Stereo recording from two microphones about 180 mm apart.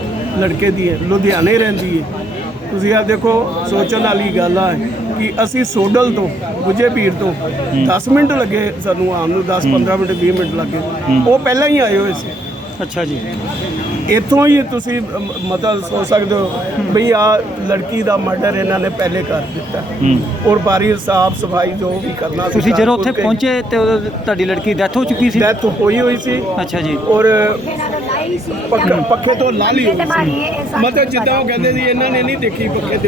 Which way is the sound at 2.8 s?
20° right (ahead or behind).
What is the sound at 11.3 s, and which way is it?
A man's voice, 15° right (ahead or behind).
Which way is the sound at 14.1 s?
15° right (ahead or behind).